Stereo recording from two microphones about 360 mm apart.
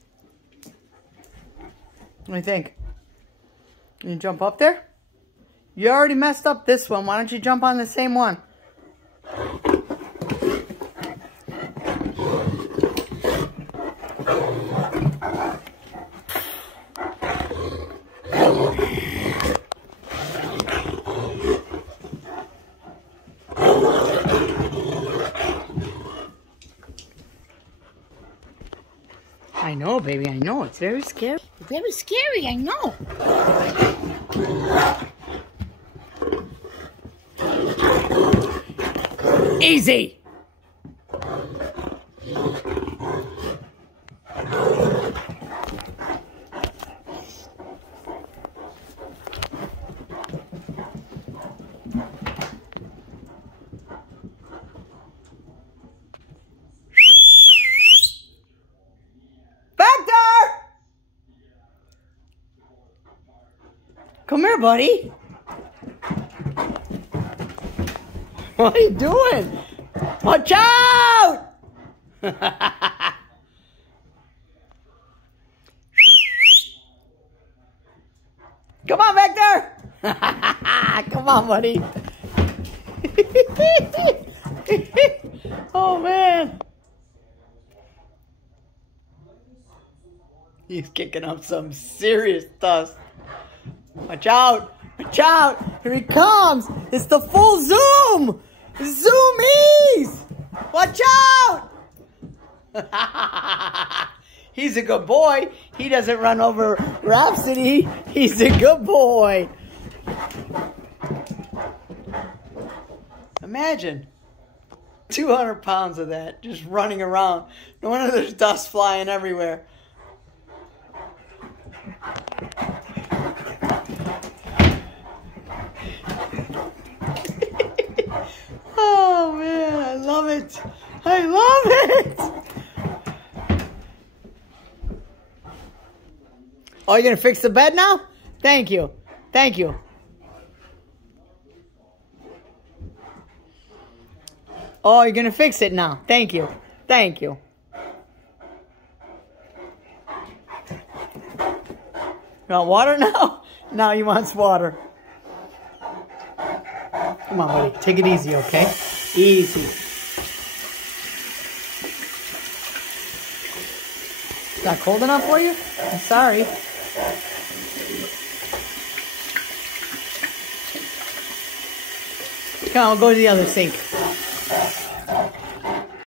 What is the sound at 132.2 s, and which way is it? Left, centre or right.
Dog, centre.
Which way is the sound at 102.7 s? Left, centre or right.
Centre.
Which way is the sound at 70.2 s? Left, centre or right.
Centre.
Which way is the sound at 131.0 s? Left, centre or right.
Centre.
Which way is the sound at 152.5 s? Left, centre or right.
Centre.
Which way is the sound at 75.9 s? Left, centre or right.
Centre.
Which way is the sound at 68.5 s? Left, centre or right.
Centre.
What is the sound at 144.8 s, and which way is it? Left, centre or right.
Speech, centre.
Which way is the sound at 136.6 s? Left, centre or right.
Centre.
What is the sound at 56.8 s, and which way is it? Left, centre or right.
Whistle, centre.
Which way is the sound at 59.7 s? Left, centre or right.
Centre.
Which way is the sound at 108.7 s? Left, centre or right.
Right.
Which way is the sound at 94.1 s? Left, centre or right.
Centre.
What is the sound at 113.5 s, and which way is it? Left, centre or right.
Speech, centre.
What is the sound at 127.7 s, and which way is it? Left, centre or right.
Laughter, centre.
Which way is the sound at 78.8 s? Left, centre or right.
Centre.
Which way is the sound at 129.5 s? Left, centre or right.
Centre.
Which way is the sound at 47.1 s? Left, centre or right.
Centre.